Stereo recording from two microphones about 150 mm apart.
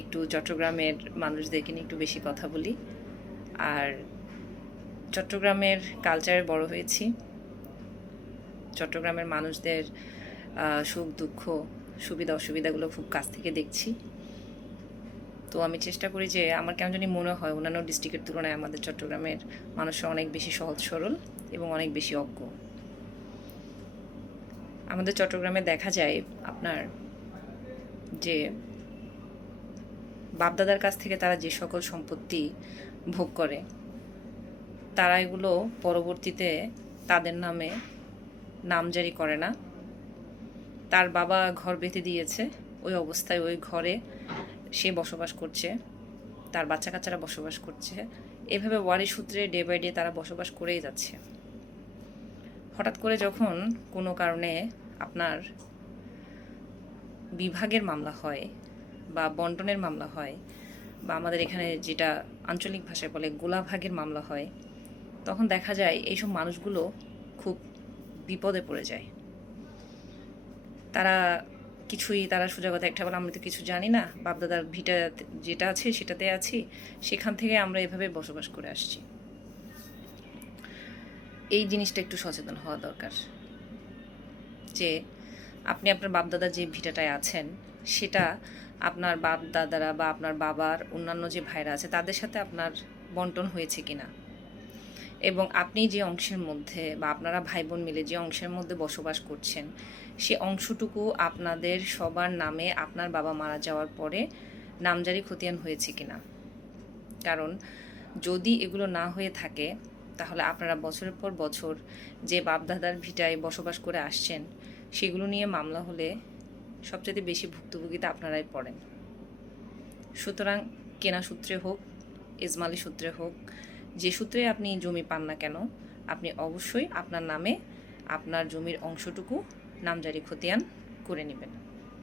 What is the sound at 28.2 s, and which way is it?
A woman's voice, 15° right (ahead or behind).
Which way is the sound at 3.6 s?
15° right (ahead or behind).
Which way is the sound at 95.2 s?
15° right (ahead or behind).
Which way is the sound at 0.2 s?
15° right (ahead or behind).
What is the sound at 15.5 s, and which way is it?
Speech, 15° right (ahead or behind).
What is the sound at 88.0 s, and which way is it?
A woman's voice, 15° right (ahead or behind).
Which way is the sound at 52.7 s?
20° right (ahead or behind).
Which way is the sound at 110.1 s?
15° right (ahead or behind).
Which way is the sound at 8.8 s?
15° right (ahead or behind).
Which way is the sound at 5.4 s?
15° right (ahead or behind).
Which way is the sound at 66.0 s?
20° right (ahead or behind).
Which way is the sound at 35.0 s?
20° right (ahead or behind).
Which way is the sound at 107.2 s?
15° right (ahead or behind).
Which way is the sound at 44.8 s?
20° right (ahead or behind).